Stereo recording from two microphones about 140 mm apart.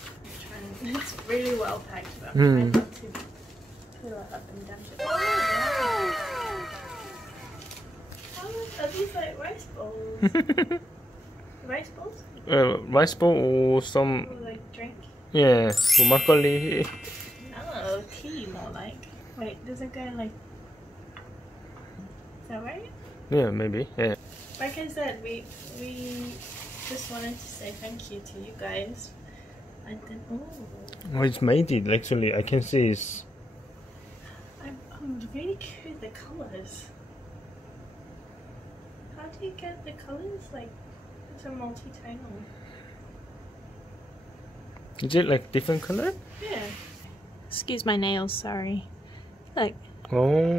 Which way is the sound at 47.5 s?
40° left (ahead or behind).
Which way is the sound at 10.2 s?
30° left (ahead or behind).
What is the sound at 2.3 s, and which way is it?
Speech, 30° right (ahead or behind).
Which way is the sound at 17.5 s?
Centre (ahead or behind).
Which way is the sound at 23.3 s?
25° left (ahead or behind).